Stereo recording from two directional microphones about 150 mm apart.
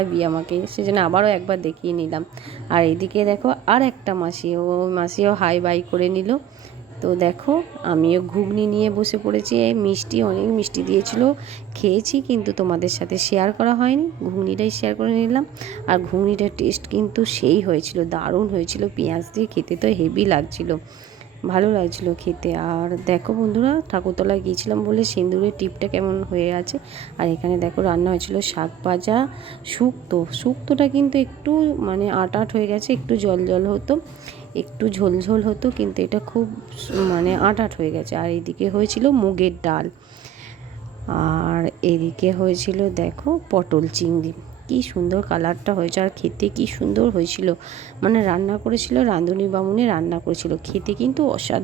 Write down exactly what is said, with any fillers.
আমাকে, সেজন্য আবারও একবার দেখিয়ে নিলাম। আর এদিকে দেখো আর একটা মাসি, ও মাসিও হাই বাই করে নিল। তো দেখো আমিও ঘুগনি নিয়ে বসে পড়েছি। এই মিষ্টি অনেক মিষ্টি দিয়েছিল, খেয়েছি কিন্তু তোমাদের সাথে শেয়ার করা হয়নি, ঘুগনিটাই শেয়ার করে নিলাম। আর ঘুগনিটার টেস্ট কিন্তু সেই হয়েছিল, দারুণ হয়েছিল, পেঁয়াজ দিয়ে খেতে তো হেভি লাগছিল, ভালো লাগছিল খেতে। আর দেখো বন্ধুরা ঠাকুরতলায় গিয়েছিলাম বলে সিঁদুরের টিপটা কেমন হয়ে আছে। আর এখানে দেখো রান্না হয়েছিল শাক ভাজা, শুক্তো। শুক্তোটা কিন্তু একটু মানে আট আট হয়ে গেছে, একটু জল জল হতো, একটু ঝোল ঝোল হতো, কিন্তু এটা খুব মানে আট আট হয়ে গেছে। আর এদিকে হয়েছিল মুগের ডাল, আর এদিকে হয়েছিল দেখো পটল চিংড়ি। কি সুন্দর কালারটা হয়েছে, আর খেতে কি সুন্দর হয়েছিল। মানে রান্না করেছিল রাঁধুনি বামুনে, রান্না করেছিল, খেতে কিন্তু অসাধারণ।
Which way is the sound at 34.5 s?
40° right (ahead or behind).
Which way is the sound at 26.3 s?
45° right (ahead or behind).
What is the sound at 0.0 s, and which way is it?
A woman's voice, 35° right (ahead or behind).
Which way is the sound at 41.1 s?
50° right (ahead or behind).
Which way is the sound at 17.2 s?
45° right (ahead or behind).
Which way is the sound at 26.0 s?
30° right (ahead or behind).